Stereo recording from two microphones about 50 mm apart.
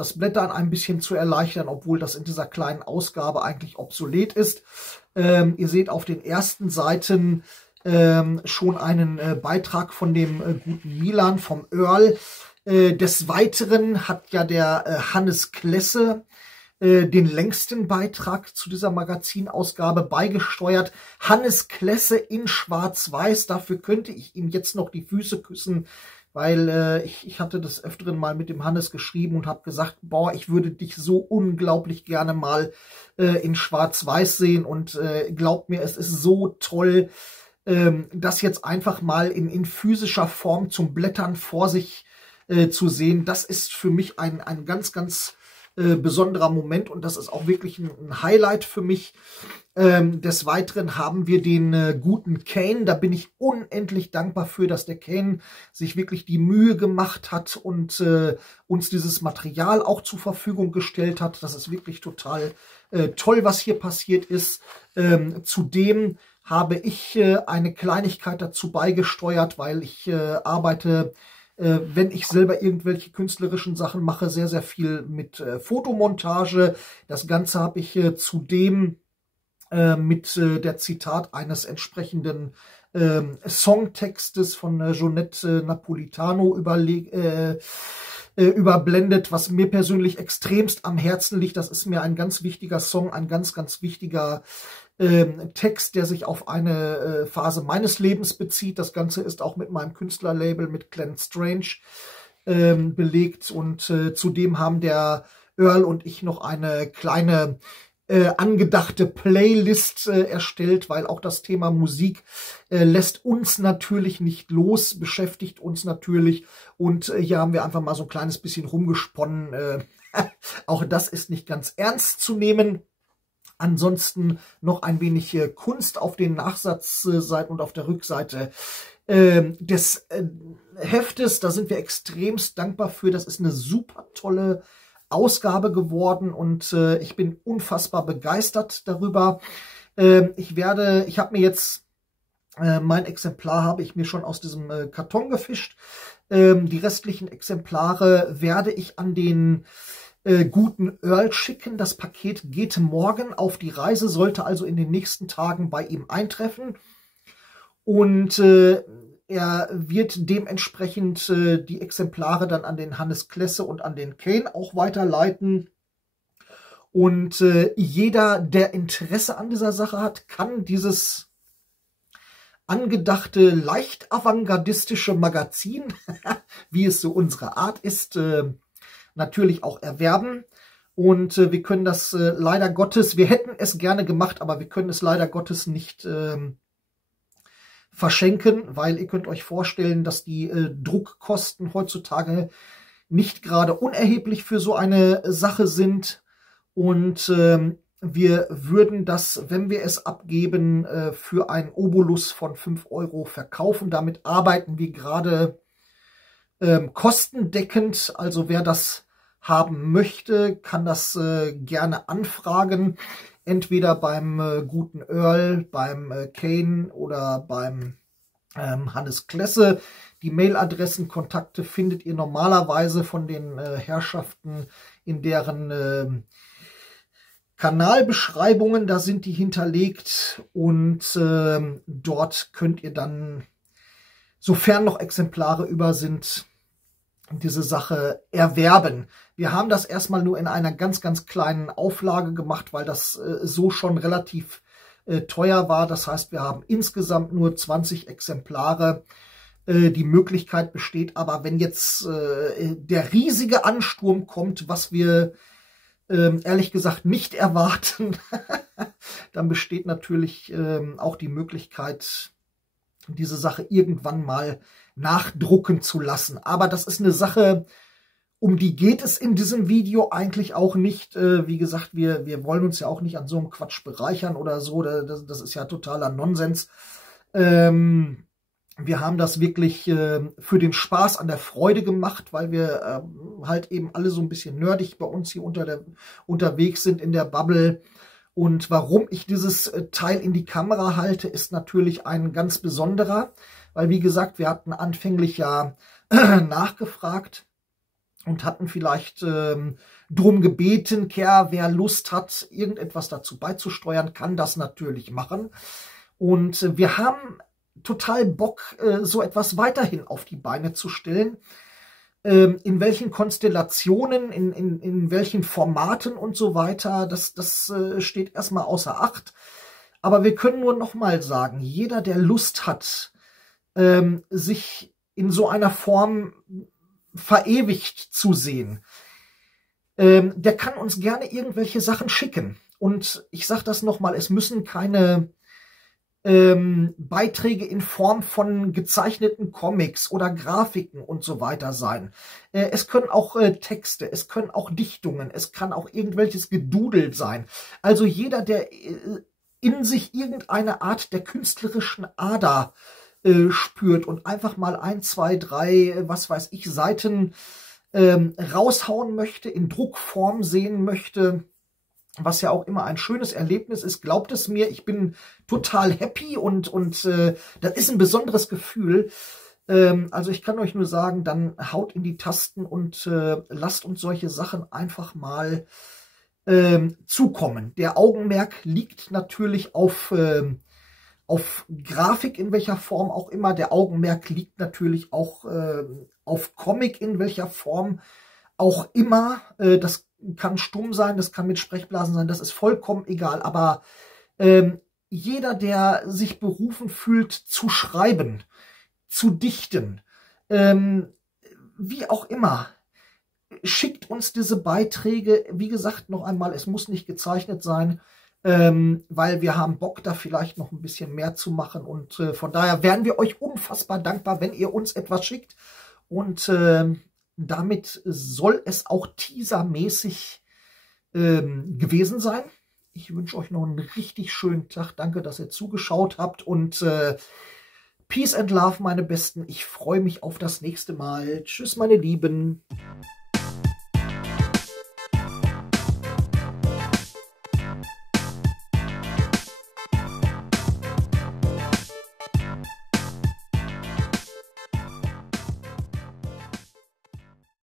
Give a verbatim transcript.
das Blättern ein bisschen zu erleichtern, obwohl das in dieser kleinen Ausgabe eigentlich obsolet ist. Ähm, ihr seht auf den ersten Seiten ähm, schon einen äh, Beitrag von dem äh, guten Milan, vom Earl. Äh, des Weiteren hat ja der äh, Hannes Klesse äh, den längsten Beitrag zu dieser Magazinausgabe beigesteuert. Hannes Klesse in Schwarz-Weiß, dafür könnte ich ihm jetzt noch die Füße küssen, weil äh, ich, ich hatte des Öfteren mal mit dem Hannes geschrieben und habe gesagt, boah, ich würde dich so unglaublich gerne mal äh, in Schwarz-Weiß sehen und äh, glaubt mir, es ist so toll, ähm, das jetzt einfach mal in, in physischer Form zum Blättern vor sich äh, zu sehen. Das ist für mich ein, ein ganz, ganz äh, besonderer Moment und das ist auch wirklich ein, ein Highlight für mich. Ähm, des Weiteren haben wir den äh, guten Kane, da bin ich unendlich dankbar für, dass der Kane sich wirklich die Mühe gemacht hat und äh, uns dieses Material auch zur Verfügung gestellt hat. Das ist wirklich total äh, toll, was hier passiert ist. Ähm, zudem habe ich äh, eine Kleinigkeit dazu beigesteuert, weil ich äh, arbeite, äh, wenn ich selber irgendwelche künstlerischen Sachen mache, sehr, sehr viel mit äh, Fotomontage. Das Ganze habe ich äh, zudem mit äh, der Zitat eines entsprechenden äh, Songtextes von äh, Jonette äh, Napolitano äh, äh, überblendet, was mir persönlich extremst am Herzen liegt. Das ist mir ein ganz wichtiger Song, ein ganz, ganz wichtiger äh, Text, der sich auf eine äh, Phase meines Lebens bezieht. Das Ganze ist auch mit meinem Künstlerlabel, mit Glenn Strange, äh, belegt. Und äh, zudem haben der Earl und ich noch eine kleine Äh, angedachte Playlist äh, erstellt, weil auch das Thema Musik äh, lässt uns natürlich nicht los, beschäftigt uns natürlich und äh, hier haben wir einfach mal so ein kleines bisschen rumgesponnen. Äh, auch das ist nicht ganz ernst zu nehmen. Ansonsten noch ein wenig äh, Kunst auf den Nachsatzseiten und auf der Rückseite äh, des äh, Heftes. Da sind wir extremst dankbar für. Das ist eine super tolle Ausgabe geworden und äh, ich bin unfassbar begeistert darüber. Ähm, ich werde, ich habe mir jetzt, äh, mein Exemplar habe ich mir schon aus diesem äh, Karton gefischt. Ähm, die restlichen Exemplare werde ich an den äh, guten Earl schicken. Das Paket geht morgen auf die Reise, sollte also in den nächsten Tagen bei ihm eintreffen. Und äh, er wird dementsprechend äh, die Exemplare dann an den Hannes Klesse und an den Kane auch weiterleiten. Und äh, jeder, der Interesse an dieser Sache hat, kann dieses angedachte, leicht avantgardistische Magazin, wie es so unsere Art ist, äh, natürlich auch erwerben. Und äh, wir können das äh, leider Gottes, wir hätten es gerne gemacht, aber wir können es leider Gottes nicht äh, verschenken, weil ihr könnt euch vorstellen, dass die äh, Druckkosten heutzutage nicht gerade unerheblich für so eine Sache sind. Und ähm, wir würden das, wenn wir es abgeben, äh, für einen Obolus von fünf Euro verkaufen. Damit arbeiten wir gerade ähm, kostendeckend. Also wer das haben möchte, kann das äh, gerne anfragen. Entweder beim äh, guten Earl, beim äh, Kane oder beim ähm, Hannes Klesse. Die Mailadressen, Kontakte findet ihr normalerweise von den äh, Herrschaften in deren äh, Kanalbeschreibungen. Da sind die hinterlegt und äh, dort könnt ihr dann sofern noch Exemplare über sind, diese Sache erwerben. Wir haben das erstmal nur in einer ganz, ganz kleinen Auflage gemacht, weil das äh, so schon relativ äh, teuer war. Das heißt, wir haben insgesamt nur zwanzig Exemplare. Äh, die Möglichkeit besteht aber, wenn jetzt äh, der riesige Ansturm kommt, was wir äh, ehrlich gesagt nicht erwarten, dann besteht natürlich äh, auch die Möglichkeit, diese Sache irgendwann mal nachdrucken zu lassen. Aber das ist eine Sache, um die geht es in diesem Video eigentlich auch nicht. Äh, wie gesagt, wir, wir wollen uns ja auch nicht an so einem Quatsch bereichern oder so. Das, das ist ja totaler Nonsens. Ähm, wir haben das wirklich äh, für den Spaß an der Freude gemacht, weil wir äh, halt eben alle so ein bisschen nerdig bei uns hier unter der, unterwegs sind in der Bubble. Und warum ich dieses Teil in die Kamera halte, ist natürlich ein ganz besonderer, weil wie gesagt, wir hatten anfänglich ja nachgefragt und hatten vielleicht ähm, drum gebeten, Kerr, wer Lust hat, irgendetwas dazu beizusteuern, kann das natürlich machen. Und äh, wir haben total Bock, äh, so etwas weiterhin auf die Beine zu stellen. In welchen Konstellationen, in, in, in welchen Formaten und so weiter, das, das äh, steht erstmal außer Acht. Aber wir können nur noch mal sagen, jeder, der Lust hat, ähm, sich in so einer Form verewigt zu sehen, ähm, der kann uns gerne irgendwelche Sachen schicken. Und ich sage das noch mal, es müssen keine Ähm, Beiträge in Form von gezeichneten Comics oder Grafiken und so weiter sein. Äh, es können auch äh, Texte, es können auch Dichtungen, es kann auch irgendwelches Gedudel sein. Also jeder, der äh, in sich irgendeine Art der künstlerischen Ader äh, spürt und einfach mal ein, zwei, drei, was weiß ich, Seiten ähm, raushauen möchte, in Druckform sehen möchte, was ja auch immer ein schönes Erlebnis ist, glaubt es mir, ich bin total happy und, und äh, das ist ein besonderes Gefühl. Ähm, also ich kann euch nur sagen, dann haut in die Tasten und äh, lasst uns solche Sachen einfach mal ähm, zukommen. Der Augenmerk liegt natürlich auf, ähm, auf Grafik, in welcher Form auch immer. Der Augenmerk liegt natürlich auch äh, auf Comic, in welcher Form auch immer. Äh, das kann stumm sein, das kann mit Sprechblasen sein, das ist vollkommen egal. Aber ähm, jeder, der sich berufen fühlt, zu schreiben, zu dichten, ähm, wie auch immer, schickt uns diese Beiträge. Wie gesagt, noch einmal, es muss nicht gezeichnet sein, ähm, weil wir haben Bock, da vielleicht noch ein bisschen mehr zu machen. Und äh, von daher wären wir euch unfassbar dankbar, wenn ihr uns etwas schickt. Und äh, damit soll es auch teasermäßig ähm, gewesen sein. Ich wünsche euch noch einen richtig schönen Tag. Danke, dass ihr zugeschaut habt. Und äh, Peace and Love, meine Besten. Ich freue mich auf das nächste Mal. Tschüss, meine Lieben.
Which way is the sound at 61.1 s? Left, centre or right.
Left.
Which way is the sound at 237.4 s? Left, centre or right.
Left.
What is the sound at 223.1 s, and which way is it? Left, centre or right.
Speech, left.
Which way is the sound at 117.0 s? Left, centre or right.
Centre.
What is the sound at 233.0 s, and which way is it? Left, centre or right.
Speech, centre.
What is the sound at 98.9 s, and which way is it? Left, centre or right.
Speech, left.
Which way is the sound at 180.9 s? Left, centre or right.
Left.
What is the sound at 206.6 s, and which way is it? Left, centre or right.
Speech, left.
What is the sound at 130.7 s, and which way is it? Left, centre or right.
Speech, centre.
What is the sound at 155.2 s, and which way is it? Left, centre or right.
Speech, left.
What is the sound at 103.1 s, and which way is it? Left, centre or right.
Speech, left.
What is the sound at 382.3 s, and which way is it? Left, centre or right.
Speech, left.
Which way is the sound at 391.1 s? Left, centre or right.
Left.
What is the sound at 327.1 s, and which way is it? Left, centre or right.
Speech, left.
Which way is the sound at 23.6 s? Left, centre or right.
Left.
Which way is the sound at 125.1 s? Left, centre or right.
Left.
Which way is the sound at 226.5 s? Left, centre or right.
Left.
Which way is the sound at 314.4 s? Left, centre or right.
Centre.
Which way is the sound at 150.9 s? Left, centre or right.
Left.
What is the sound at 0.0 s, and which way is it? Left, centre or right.
Speech, left.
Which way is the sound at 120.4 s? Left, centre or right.
Left.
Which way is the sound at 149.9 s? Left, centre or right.
Left.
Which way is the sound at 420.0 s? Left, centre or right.
Left.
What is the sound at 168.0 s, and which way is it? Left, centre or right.
Speech, left.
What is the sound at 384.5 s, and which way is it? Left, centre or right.
Speech, left.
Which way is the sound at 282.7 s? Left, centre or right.
Left.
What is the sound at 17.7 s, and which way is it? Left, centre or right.
Speech, left.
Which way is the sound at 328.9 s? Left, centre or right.
Left.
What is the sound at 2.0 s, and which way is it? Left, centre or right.
Speech, left.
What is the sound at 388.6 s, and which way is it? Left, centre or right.
Speech, left.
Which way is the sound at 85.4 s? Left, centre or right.
Left.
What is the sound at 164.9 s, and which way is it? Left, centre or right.
Speech, left.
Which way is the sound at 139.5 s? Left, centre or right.
Left.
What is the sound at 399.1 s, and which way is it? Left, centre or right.
Speech, centre.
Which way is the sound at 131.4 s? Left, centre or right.
Centre.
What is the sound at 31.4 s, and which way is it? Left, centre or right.
Speech, left.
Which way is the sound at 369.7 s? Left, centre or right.
Left.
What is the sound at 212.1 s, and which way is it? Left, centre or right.
Speech, left.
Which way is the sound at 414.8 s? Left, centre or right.
Left.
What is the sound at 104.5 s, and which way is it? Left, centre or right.
Speech, centre.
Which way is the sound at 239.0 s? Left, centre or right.
Left.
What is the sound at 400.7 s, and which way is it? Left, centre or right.
Speech, centre.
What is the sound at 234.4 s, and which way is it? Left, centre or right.
Speech, left.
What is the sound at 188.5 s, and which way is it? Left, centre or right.
Speech, centre.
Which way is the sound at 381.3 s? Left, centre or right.
Left.